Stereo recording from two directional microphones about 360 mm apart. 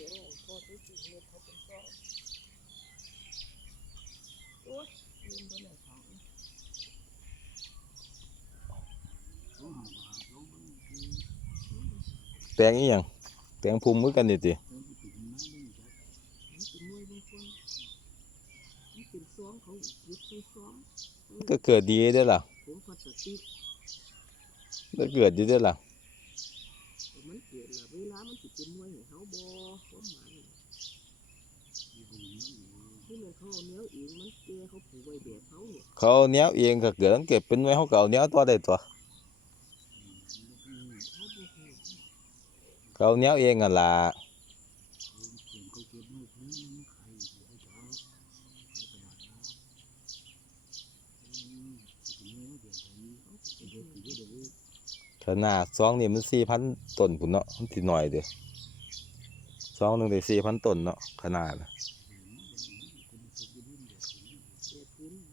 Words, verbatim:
พอซื้อสี่เม็ดเขาเป็นก้อนโอ๊ยลืมตัวไหนของแตงอีหยังแตงพุ่มมือกันนี่ติก็เกิดดีได้ล่ะก็เกิดดีได้ล่ะมันเกิดล่ะเวลามันสิเป็นมวยให้เขาบ่ความหมายที่มันเขาเนี้ยเองมันเกเขาผูกไว้แบบเขาเนี่ยเขาเนี้ยเองก็เกิดมันเก็บเป็นมวยเขาเก่าเนี้ยตัวใดตัวเขาเนี้ยเองอ่ะล่ะขนาดซองนี่มันสี่พันต้นผุนเนาะมันติดหน่อยเดียวซองหนึ่งได้สี่พันต้นเนาะขนาด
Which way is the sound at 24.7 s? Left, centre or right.
Centre.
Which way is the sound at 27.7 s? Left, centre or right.
Centre.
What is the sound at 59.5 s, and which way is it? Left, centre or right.
Speech, centre.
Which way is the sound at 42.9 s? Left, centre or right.
Centre.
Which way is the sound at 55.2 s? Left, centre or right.
Centre.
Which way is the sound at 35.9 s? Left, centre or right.
Centre.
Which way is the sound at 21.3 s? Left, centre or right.
Centre.